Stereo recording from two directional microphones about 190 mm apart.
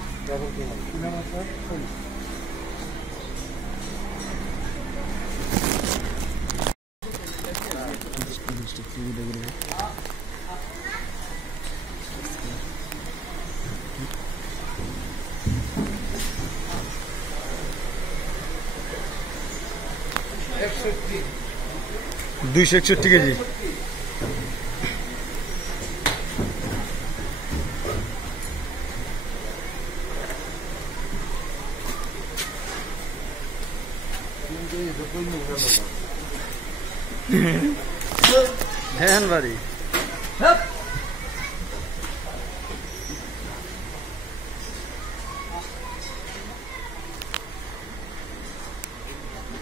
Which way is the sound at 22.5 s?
20° left (ahead or behind).